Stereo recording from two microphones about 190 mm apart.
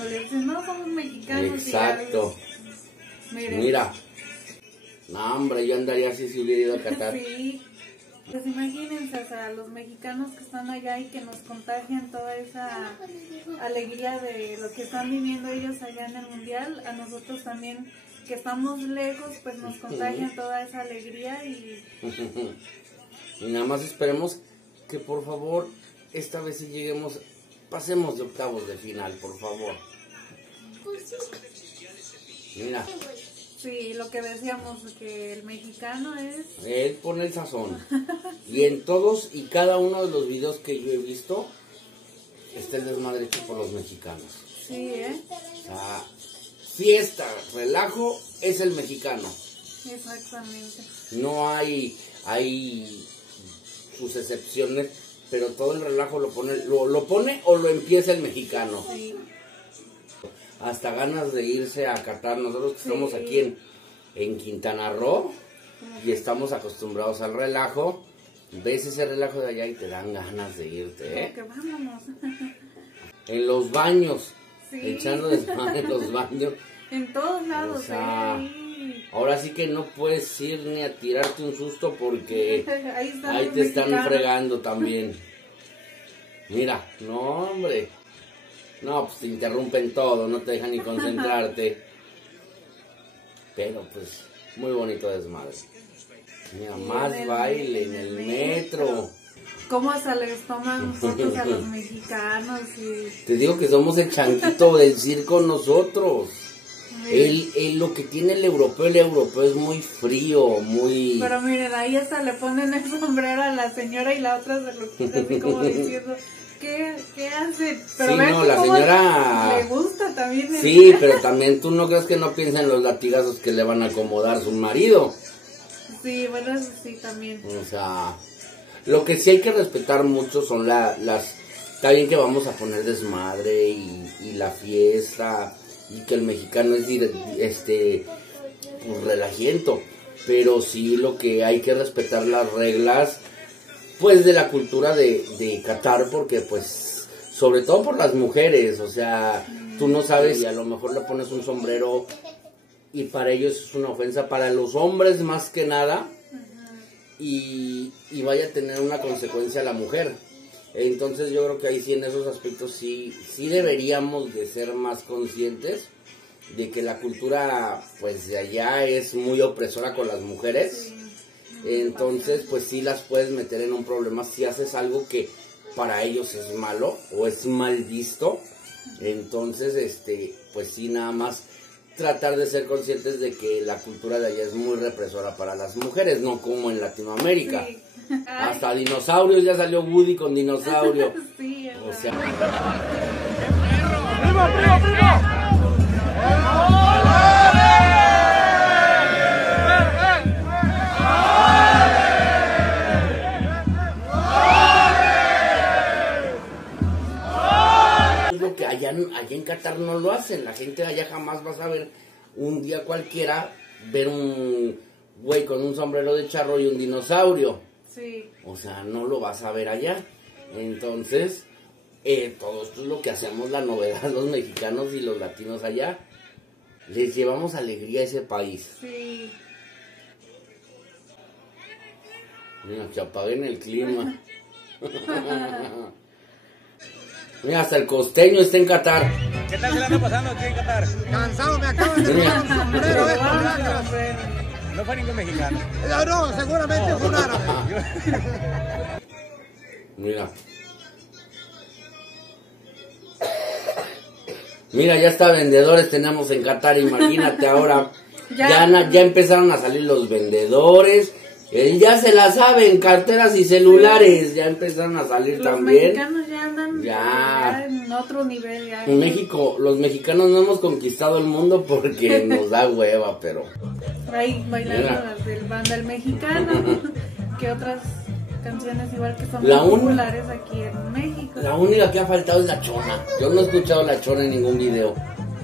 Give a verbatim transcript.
No somos mexicanos. Exacto. Mira. Mira. No, hombre, yo andaría así si hubiera ido a Qatar. Sí. Pues imagínense, o sea, los mexicanos que están allá y que nos contagian toda esa alegría de lo que están viviendo ellos allá en el mundial, a nosotros también que estamos lejos, pues nos contagian toda esa alegría y... y nada más esperemos que por favor, esta vez si lleguemos, pasemos de octavos de final, por favor. Mira. Sí, lo que decíamos, que el mexicano es... Él pone el sazón. Y en todos y cada uno de los videos que yo he visto, está el desmadre hecho por los mexicanos. Sí, ¿eh? O sea, fiesta, relajo, es el mexicano. Exactamente. No hay, hay sus excepciones, pero todo el relajo lo pone, lo, lo pone o lo empieza el mexicano. Sí. Hasta ganas de irse a Qatar. Nosotros que sí. Estamos aquí en, en Quintana Roo y estamos acostumbrados al relajo, ves ese relajo de allá y te dan ganas de irte, ¿eh? Que vámonos. En los baños, sí. Echando desmadre en los baños. En todos lados, o sea, ¿eh? Ahora sí que no puedes ir ni a tirarte un susto porque ahí, ahí te mexicanos. Están fregando también. Mira, no hombre. No, pues te interrumpen todo, no te dejan ni concentrarte. Pero pues, muy bonito desmadre. Mira, más en baile en el metro. metro. ¿Cómo hasta les toman fotos a los mexicanos? Y... Te digo que somos el chanquito del circo nosotros. El, el, lo que tiene el europeo, el europeo es muy frío, muy... Pero miren, ahí hasta le ponen el sombrero a la señora y la otra se lo quita así como diciendo... ¿Qué, ¿Qué hace? Pero sí, no, la señora... Le gusta también. El... Sí, pero también tú no crees que no piensa en los latigazos que le van a acomodar a su marido. Sí, bueno, eso sí también. O sea, lo que sí hay que respetar mucho son la, las... Está bien que vamos a poner desmadre y, y la fiesta y que el mexicano es este pues, relajiento, pero sí lo que hay que respetar las reglas pues de la cultura de, de Qatar, porque pues sobre todo por las mujeres, o sea, tú no sabes y a lo mejor le pones un sombrero y para ellos es una ofensa, para los hombres más que nada, y, y vaya a tener una consecuencia a la mujer. Entonces yo creo que ahí sí en esos aspectos sí, sí deberíamos de ser más conscientes de que la cultura pues de allá es muy opresora con las mujeres. Sí. Entonces, pues sí las puedes meter en un problema si haces algo que para ellos es malo o es mal visto. Entonces, este, pues sí, nada más tratar de ser conscientes de que la cultura de allá es muy represora para las mujeres, no como en Latinoamérica. Sí. Hasta dinosaurios, ya salió Woody con dinosaurio. Sí, o sea... ¡Primo, primo, primo! Que allá, allá en Qatar no lo hacen, la gente allá jamás vas a ver un día cualquiera ver un güey con un sombrero de charro y un dinosaurio. Sí. O sea, no lo vas a ver allá. Entonces, eh, todo esto es lo que hacemos la novedad los mexicanos y los latinos allá. Les llevamos alegría a ese país. Sí. Mira, que apaguen el clima. Mira, hasta el costeño está en Qatar. ¿Qué tal se la anda pasando aquí en Qatar? Cansado, me acaban de poner un sombrero de estos lacras. No fue ningún mexicano. No, no, seguramente no. Fue un árabe. Mira. Mira, ya hasta vendedores tenemos en Qatar, imagínate ahora. Ya, ya, ya empezaron a salir los vendedores. Él ya se la sabe en carteras y celulares, ya empezaron a salir los también. Los mexicanos ya andan ya. Ya en otro nivel. Ya. En México, los mexicanos no hemos conquistado el mundo porque nos da hueva, pero... Ahí bailando Mira. Las del banda El Mexicano, que otras canciones igual que son la muy populares aquí en México. La única que ha faltado es La Chona. Yo no he escuchado La Chona en ningún video.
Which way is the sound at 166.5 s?
25° left (ahead or behind).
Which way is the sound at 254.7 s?
25° left (ahead or behind).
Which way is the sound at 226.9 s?
25° left (ahead or behind).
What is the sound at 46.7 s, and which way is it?
Speech, 25° left (ahead or behind).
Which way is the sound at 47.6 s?
30° left (ahead or behind).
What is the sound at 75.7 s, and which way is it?
A man's voice, 25° left (ahead or behind).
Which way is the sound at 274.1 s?
Centre (ahead or behind).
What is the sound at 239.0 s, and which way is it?
Speech, centre (ahead or behind).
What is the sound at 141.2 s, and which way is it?
Speech, 25° left (ahead or behind).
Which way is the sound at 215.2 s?
25° left (ahead or behind).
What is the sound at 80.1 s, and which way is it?
A man's voice, 25° left (ahead or behind).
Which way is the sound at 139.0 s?
20° left (ahead or behind).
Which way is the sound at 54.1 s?
25° left (ahead or behind).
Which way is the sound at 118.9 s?
25° left (ahead or behind).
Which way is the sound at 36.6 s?
25° left (ahead or behind).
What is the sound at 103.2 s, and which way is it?
Speech, 30° left (ahead or behind).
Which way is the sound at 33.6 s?
10° right (ahead or behind).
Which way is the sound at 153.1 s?
20° left (ahead or behind).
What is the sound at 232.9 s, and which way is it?
Speech, 20° left (ahead or behind).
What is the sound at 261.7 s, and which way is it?
Speech, 30° left (ahead or behind).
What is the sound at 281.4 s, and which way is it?
Speech, 30° left (ahead or behind).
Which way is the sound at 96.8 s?
25° left (ahead or behind).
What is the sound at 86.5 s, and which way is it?
A man's voice, 25° left (ahead or behind).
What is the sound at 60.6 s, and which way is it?
A man's voice, 30° left (ahead or behind).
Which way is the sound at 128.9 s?
25° left (ahead or behind).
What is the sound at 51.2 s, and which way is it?
A man's voice, 20° left (ahead or behind).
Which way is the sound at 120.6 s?
25° left (ahead or behind).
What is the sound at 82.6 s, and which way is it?
A woman's voice, 15° right (ahead or behind).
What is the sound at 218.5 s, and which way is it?
Speech, 25° left (ahead or behind).